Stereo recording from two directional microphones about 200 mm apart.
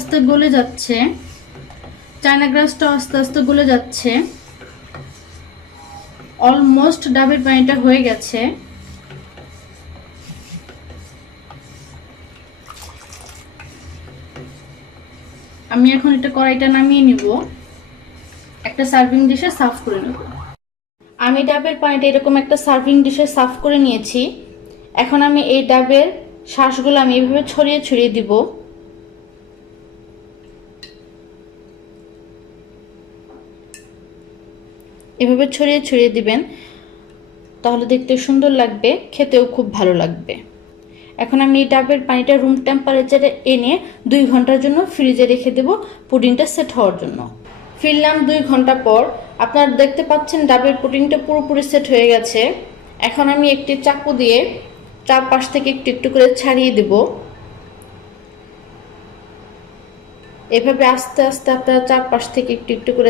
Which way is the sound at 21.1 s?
40° left (ahead or behind).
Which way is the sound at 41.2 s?
35° left (ahead or behind).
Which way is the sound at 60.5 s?
45° left (ahead or behind).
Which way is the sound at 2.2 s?
50° left (ahead or behind).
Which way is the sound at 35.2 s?
45° left (ahead or behind).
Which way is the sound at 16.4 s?
45° left (ahead or behind).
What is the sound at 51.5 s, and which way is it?
A woman's voice, 40° left (ahead or behind).